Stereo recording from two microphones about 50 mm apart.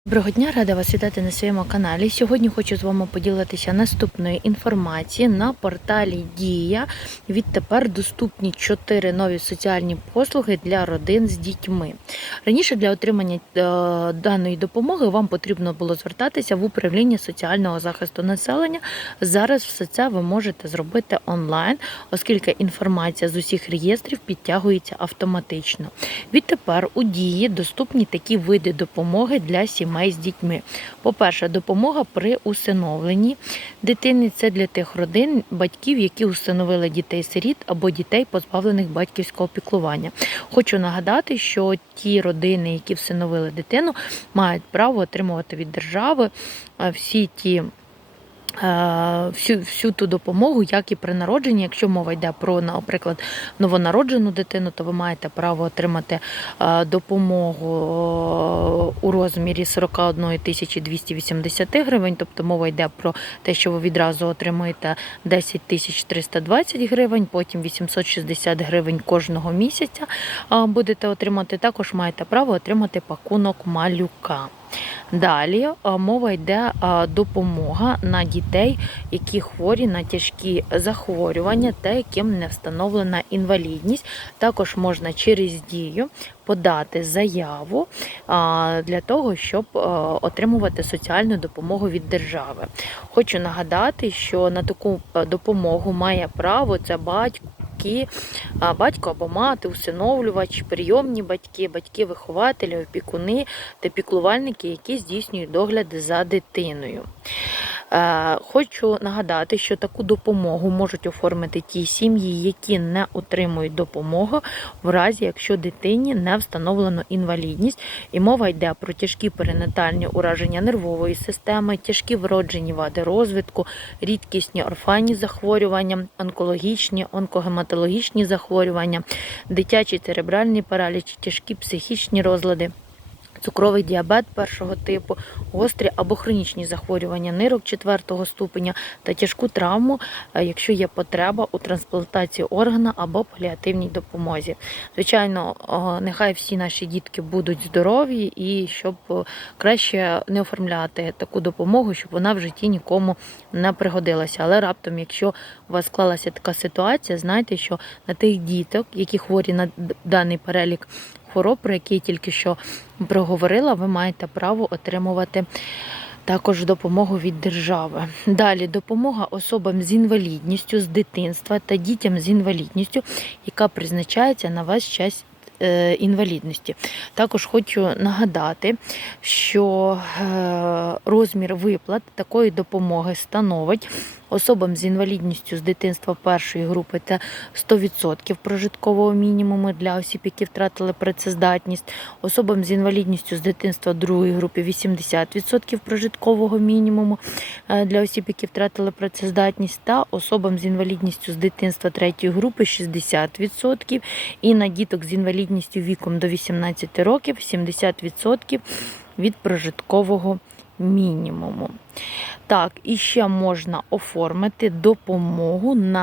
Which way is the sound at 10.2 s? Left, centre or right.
Centre.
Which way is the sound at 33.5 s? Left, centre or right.
Centre.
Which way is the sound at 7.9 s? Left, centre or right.
Centre.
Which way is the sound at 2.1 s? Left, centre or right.
Centre.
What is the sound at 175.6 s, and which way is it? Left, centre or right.
Speech, centre.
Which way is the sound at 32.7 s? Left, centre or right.
Centre.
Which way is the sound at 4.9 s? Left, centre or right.
Centre.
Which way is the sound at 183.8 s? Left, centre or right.
Left.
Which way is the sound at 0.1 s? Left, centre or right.
Centre.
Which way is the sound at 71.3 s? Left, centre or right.
Left.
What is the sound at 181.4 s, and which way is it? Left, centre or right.
Speech, left.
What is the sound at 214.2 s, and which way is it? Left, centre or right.
Speech, centre.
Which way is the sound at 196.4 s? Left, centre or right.
Left.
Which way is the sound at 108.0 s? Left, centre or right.
Left.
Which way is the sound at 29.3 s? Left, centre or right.
Centre.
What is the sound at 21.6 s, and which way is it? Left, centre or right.
Speech, centre.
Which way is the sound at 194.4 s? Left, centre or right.
Left.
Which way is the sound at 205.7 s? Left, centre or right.
Left.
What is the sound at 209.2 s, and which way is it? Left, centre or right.
Speech, left.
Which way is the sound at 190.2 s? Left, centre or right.
Left.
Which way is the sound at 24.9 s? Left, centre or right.
Left.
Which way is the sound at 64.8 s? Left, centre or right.
Left.